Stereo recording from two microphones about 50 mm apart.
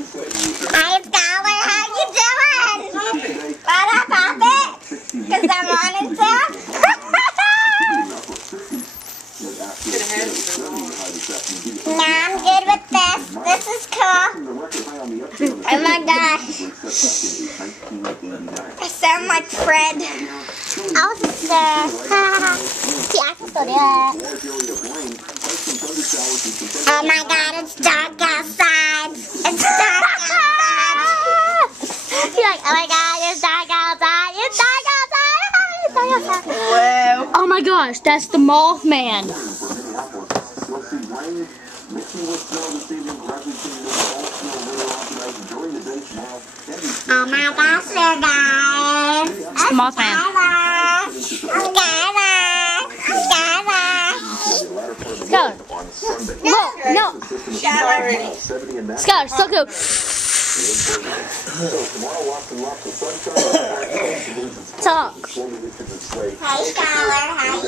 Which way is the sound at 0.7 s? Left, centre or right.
Centre.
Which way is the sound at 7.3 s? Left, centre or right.
Centre.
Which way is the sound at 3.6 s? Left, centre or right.
Centre.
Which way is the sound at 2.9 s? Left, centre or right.
Left.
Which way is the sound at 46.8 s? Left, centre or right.
Centre.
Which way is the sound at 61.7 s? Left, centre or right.
Right.